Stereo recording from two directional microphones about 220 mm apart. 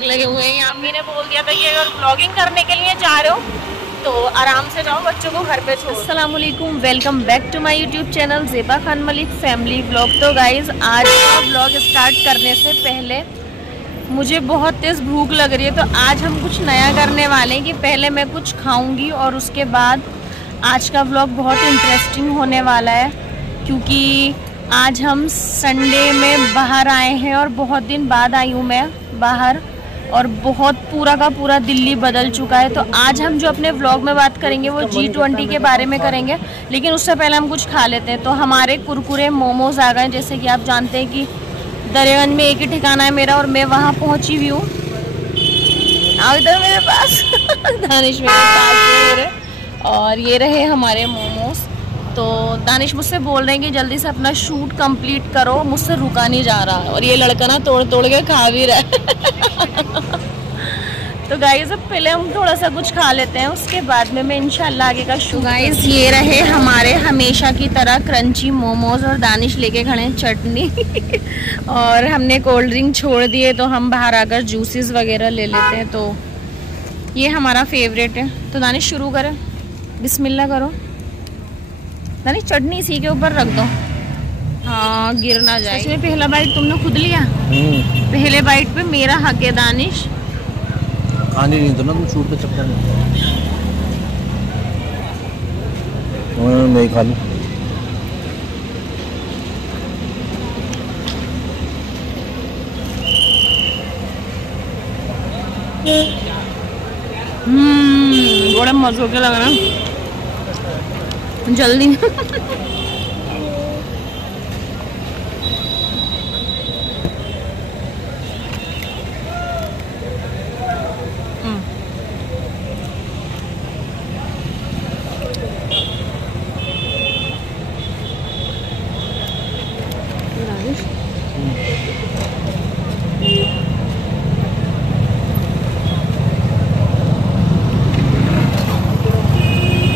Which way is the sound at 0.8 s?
Centre (ahead or behind).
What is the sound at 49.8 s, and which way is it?
A woman's voice, 45° left (ahead or behind).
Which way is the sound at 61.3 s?
5° left (ahead or behind).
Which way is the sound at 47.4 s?
15° left (ahead or behind).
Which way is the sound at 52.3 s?
20° left (ahead or behind).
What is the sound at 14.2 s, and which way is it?
Speech, 5° left (ahead or behind).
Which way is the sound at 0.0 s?
15° right (ahead or behind).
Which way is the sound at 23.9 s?
10° left (ahead or behind).